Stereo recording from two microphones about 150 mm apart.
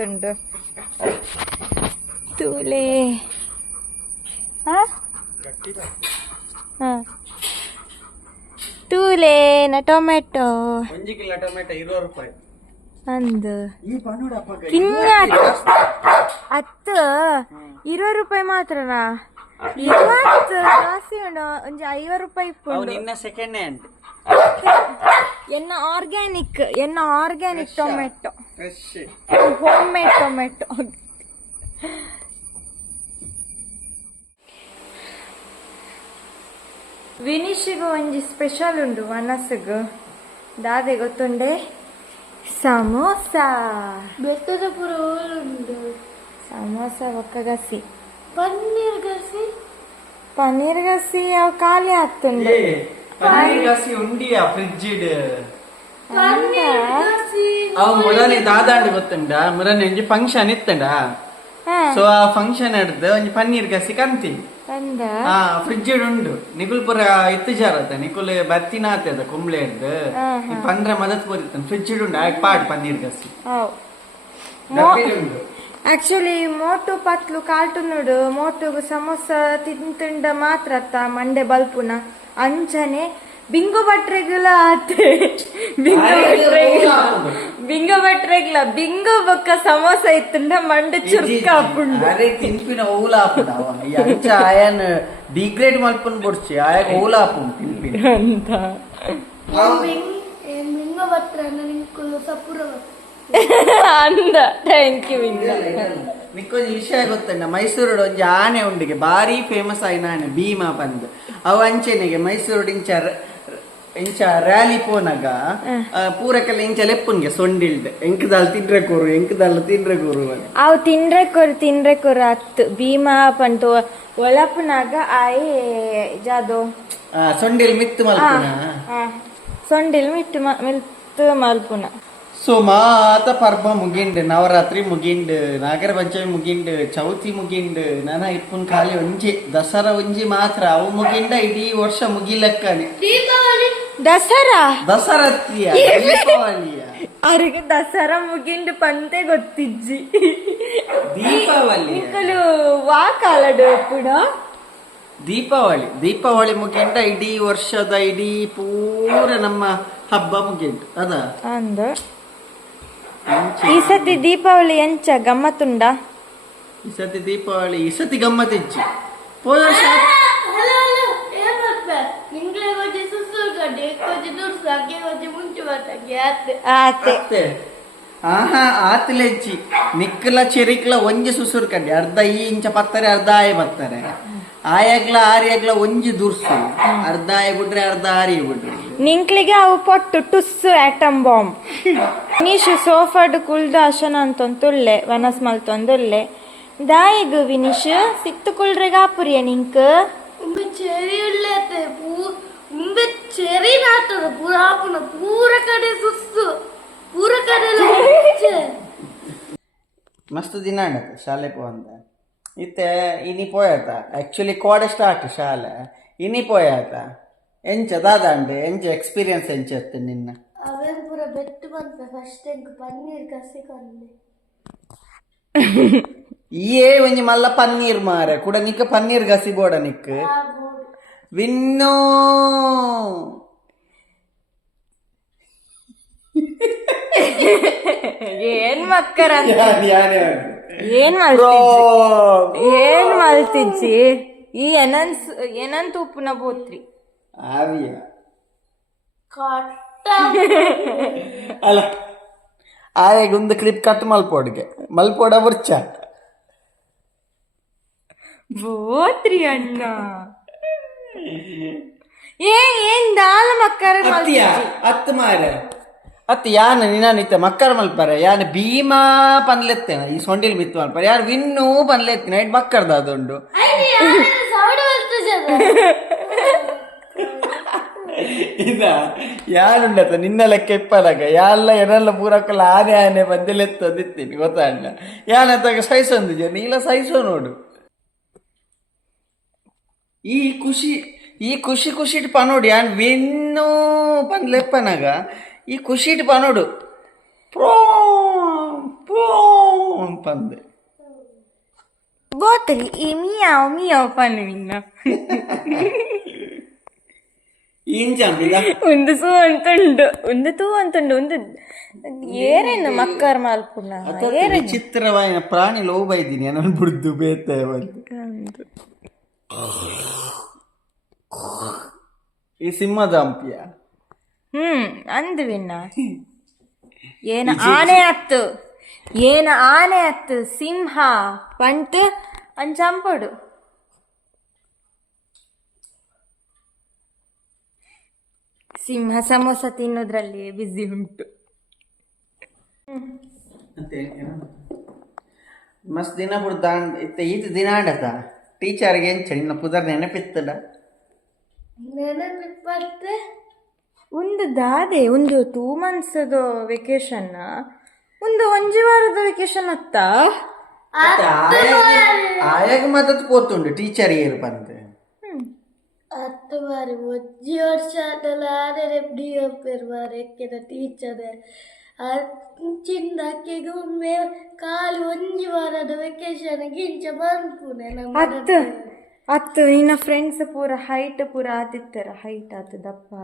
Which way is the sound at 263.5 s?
Centre (ahead or behind).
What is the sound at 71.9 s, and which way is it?
Speech, 5° right (ahead or behind).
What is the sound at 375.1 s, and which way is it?
A woman's voice, 5° right (ahead or behind).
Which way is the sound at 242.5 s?
15° right (ahead or behind).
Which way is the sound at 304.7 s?
5° right (ahead or behind).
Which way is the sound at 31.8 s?
15° left (ahead or behind).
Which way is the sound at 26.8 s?
10° right (ahead or behind).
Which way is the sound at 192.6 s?
Centre (ahead or behind).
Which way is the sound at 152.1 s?
5° left (ahead or behind).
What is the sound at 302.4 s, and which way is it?
Speech, 15° right (ahead or behind).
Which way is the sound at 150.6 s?
55° right (ahead or behind).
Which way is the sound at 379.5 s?
80° right.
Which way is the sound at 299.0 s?
10° right (ahead or behind).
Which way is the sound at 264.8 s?
70° right (ahead or behind).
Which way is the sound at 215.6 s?
15° right (ahead or behind).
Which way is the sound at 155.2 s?
Centre (ahead or behind).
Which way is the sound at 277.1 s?
45° right (ahead or behind).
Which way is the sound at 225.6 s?
70° right (ahead or behind).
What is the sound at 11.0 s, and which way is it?
Speech, 90° left.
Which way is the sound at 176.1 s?
5° right (ahead or behind).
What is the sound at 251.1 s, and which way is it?
A man's voice, 40° right (ahead or behind).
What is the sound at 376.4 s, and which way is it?
Child singing, 5° right (ahead or behind).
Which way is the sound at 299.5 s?
15° right (ahead or behind).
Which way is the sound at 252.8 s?
20° right (ahead or behind).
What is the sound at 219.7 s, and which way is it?
A woman's voice, 40° right (ahead or behind).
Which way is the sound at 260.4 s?
50° right (ahead or behind).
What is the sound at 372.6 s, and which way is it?
Child singing, 5° right (ahead or behind).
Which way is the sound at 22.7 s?
Centre (ahead or behind).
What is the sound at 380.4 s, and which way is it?
A woman's voice, 15° right (ahead or behind).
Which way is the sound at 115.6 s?
5° left (ahead or behind).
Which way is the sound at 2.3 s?
5° right (ahead or behind).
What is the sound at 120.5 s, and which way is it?
A woman's voice, 10° left (ahead or behind).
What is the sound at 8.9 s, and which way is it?
Speech, 5° left (ahead or behind).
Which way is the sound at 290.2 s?
90° right.